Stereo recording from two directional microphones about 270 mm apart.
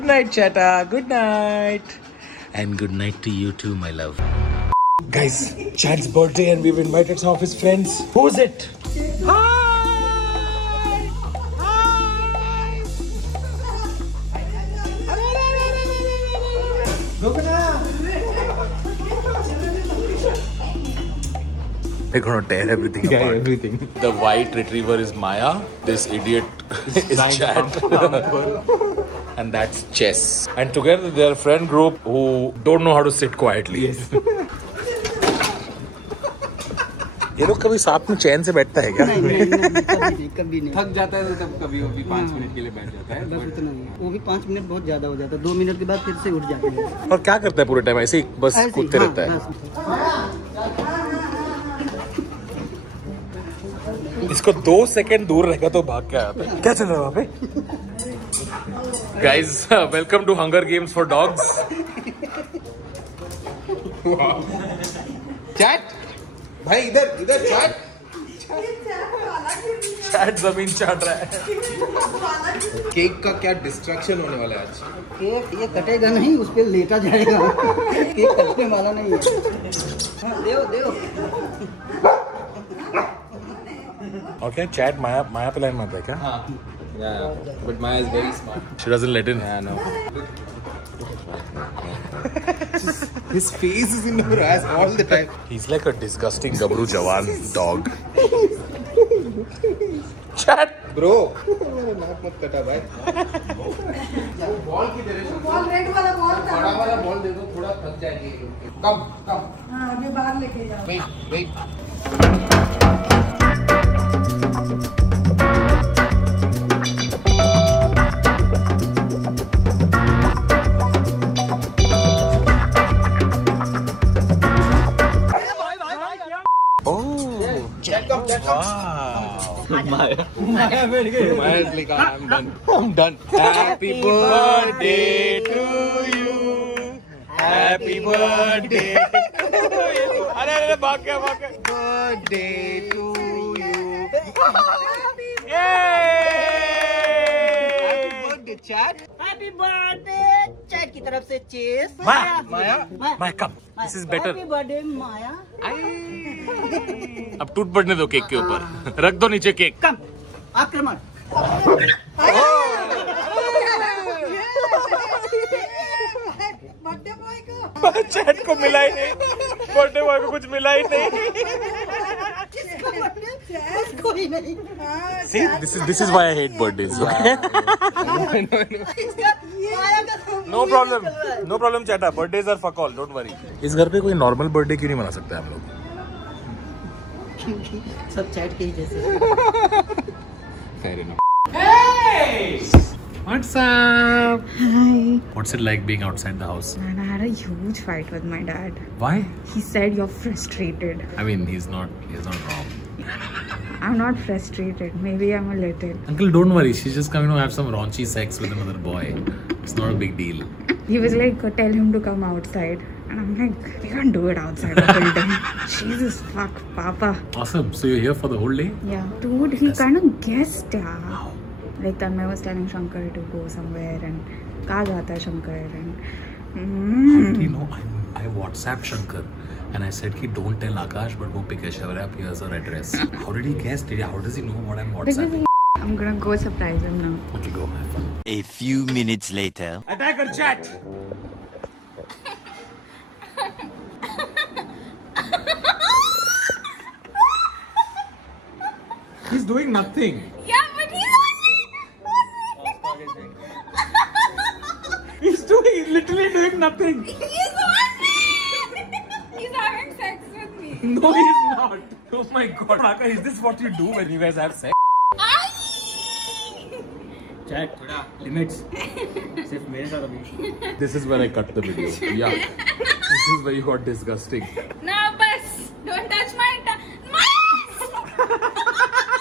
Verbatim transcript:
Good night, Chata. Good night. And good night to you too, my love. Guys, Chad's birthday and we've invited some of his friends. Who's it? Hi! Hi! We're gonna tear everything yeah, apart. everything. The white retriever is Maya. This idiot is Chad. And that's Chess. And together they're a friend group who don't know how to sit quietly. Yes. ये लोग कभी साथ में चैन से बैठता है क्या? नहीं, नहीं, नहीं, कभी, कभी नहीं। थक जाता है तो तब कभी वो भी पाँच मिनट के लिए बैठ जाता है। बस इतना ही। वो भी पाँच मिनट बहुत ज्यादा हो जाता है। दो मिनट के बाद फिर से उठ जाते हैं। और क्या करता है पूरे टाइम ऐसे ही बस कूदते रहता है। इसको दो सेकंड दूर रहेगा तो भाग के आता है। क्या चल रहा है वहाँ पे? Guys, uh, welcome to Hunger Games for Dogs. Wow. Chat, भाई इधर इधर chat. Chat जमीन चाट रहा है. केक का क्या डिस्ट्रैक्शन होने वाला है आज? केक ये कटेगा नहीं, उस पे लेटा जाएगा. केक कटने वाला नहीं है. हाँ देओ देओ. Okay, chat माया माया पे लाइन मारता है क्या? हाँ. Yeah, but Maya is very smart. She doesn't let in. Yeah, no. His face is in her eyes all the time. He's like a disgusting Gabru Jawan dog. Chat, bro. नाक मत कटा भाई. Ball की direction. Ball red वाला ball. बड़ा वाला ball दे दो, थोड़ा थक जाएंगे. कम कम. हाँ अभी बाहर लेके जाओ. Wait wait. Maya. Maya बैठ गई. Maya is like, I'm done. I'm done. Happy birthday to you. Happy birthday. अरे अरे भाग गया भाग गया. Birthday to you. Yay! Happy birthday, Chad. Happy birthday, Chad की तरफ से cheers. Maya. Maya. Maya come. This is better. Happy birthday, Maya. अब टूट पड़ने दो केक के ऊपर. रख दो नीचे केक. कम आक्रमण. बर्थडे बॉय को चैट को मिला ही नहीं. बर्थडे बॉय को कुछ मिला ही नहीं. कोई नहीं. See, this is this is why I hate birthdays. No problem, no problem, चैटा. Birthdays are fuck all. Don't worry. इस घर पे कोई नॉर्मल बर्थडे क्यों नहीं मना सकते हम लोग? सब चैट के ही जैसे. Fair enough. Hey! What's up? Hi. What's it like being outside the house? Man, I had a huge fight with my dad. Why? He said you're frustrated. I mean, he's not. He's not wrong. I'm not frustrated. Maybe I'm a little. Uncle, don't worry. She's just coming to have some raunchy sex with another boy. It's not a big deal. He was like, tell him to come outside. And I'm like, we can't do it outside the building. Jesus fuck, Papa. Awesome. So you're here for the whole day? Yeah. Dude, he kind of guessed, yeah. Wow. Like Tanmay was telling Shankar to go somewhere and kaha jata hai Shankar and mm. How do you know? I, I WhatsApped Shankar and I said ki don't tell Akash but go pick a shower up. Here's her address. How did he guess? Did he, how does he know what I'm WhatsApping? I'm gonna go surprise him now. Okay, go have fun. A few minutes later. Attacker chat. He's doing nothing. Yeah, but he's on me. He's doing, literally doing nothing. He's on me. He's having sex with me. No, he's not. Oh my God. Raka, is this what you do when you guys have sex? Chat, थोड़ा limits. सिर्फ मेरे साथ अभी. This is when I cut the video. Yeah. This is where you got disgusting. No, bus. Don't touch my.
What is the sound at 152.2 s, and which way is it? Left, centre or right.
Speech, left.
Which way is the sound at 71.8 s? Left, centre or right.
Left.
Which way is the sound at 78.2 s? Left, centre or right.
Left.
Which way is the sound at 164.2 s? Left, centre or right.
Left.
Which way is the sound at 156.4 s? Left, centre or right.
Left.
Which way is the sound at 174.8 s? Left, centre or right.
Left.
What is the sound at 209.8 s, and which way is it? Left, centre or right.
Speech, centre.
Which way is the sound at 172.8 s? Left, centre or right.
Left.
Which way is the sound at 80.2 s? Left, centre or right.
Left.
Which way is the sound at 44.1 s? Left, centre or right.
Left.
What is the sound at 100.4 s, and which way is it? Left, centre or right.
Speech, centre.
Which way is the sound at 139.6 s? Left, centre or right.
Left.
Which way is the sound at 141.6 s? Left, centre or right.
Left.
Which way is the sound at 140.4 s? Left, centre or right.
Centre.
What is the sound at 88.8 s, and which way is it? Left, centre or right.
Speech, centre.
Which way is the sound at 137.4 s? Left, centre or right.
Left.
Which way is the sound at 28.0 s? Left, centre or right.
Centre.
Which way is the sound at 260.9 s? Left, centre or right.
Right.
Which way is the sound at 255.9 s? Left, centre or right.
Centre.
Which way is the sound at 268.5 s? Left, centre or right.
Centre.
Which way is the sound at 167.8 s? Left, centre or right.
Centre.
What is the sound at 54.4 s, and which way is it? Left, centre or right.
Speech, centre.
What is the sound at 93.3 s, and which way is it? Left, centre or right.
A woman's voice, left.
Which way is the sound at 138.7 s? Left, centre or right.
Left.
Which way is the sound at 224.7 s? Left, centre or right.
Centre.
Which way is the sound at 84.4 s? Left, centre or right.
Centre.